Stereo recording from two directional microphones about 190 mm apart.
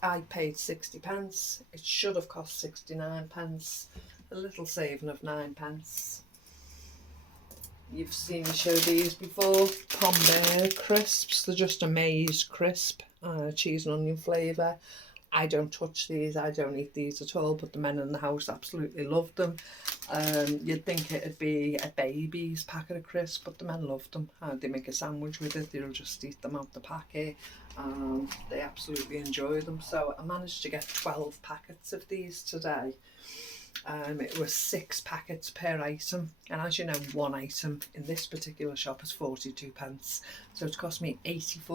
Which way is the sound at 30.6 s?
5° right (ahead or behind).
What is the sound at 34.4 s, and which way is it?
Speech, 5° right (ahead or behind).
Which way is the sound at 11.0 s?
25° right (ahead or behind).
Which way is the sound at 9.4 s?
10° left (ahead or behind).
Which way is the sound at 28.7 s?
Centre (ahead or behind).